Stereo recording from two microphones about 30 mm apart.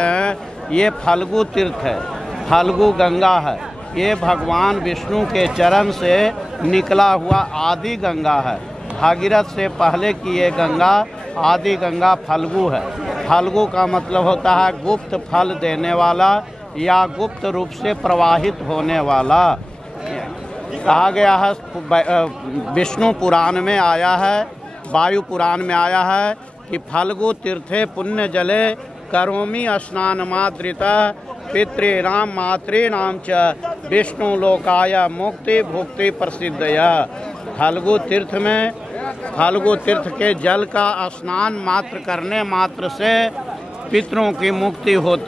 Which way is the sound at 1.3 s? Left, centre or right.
Centre.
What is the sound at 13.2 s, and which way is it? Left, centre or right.
A man's voice, centre.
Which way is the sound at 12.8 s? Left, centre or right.
Centre.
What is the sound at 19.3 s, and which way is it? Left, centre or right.
A man's voice, centre.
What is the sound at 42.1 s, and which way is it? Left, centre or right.
A man's voice, centre.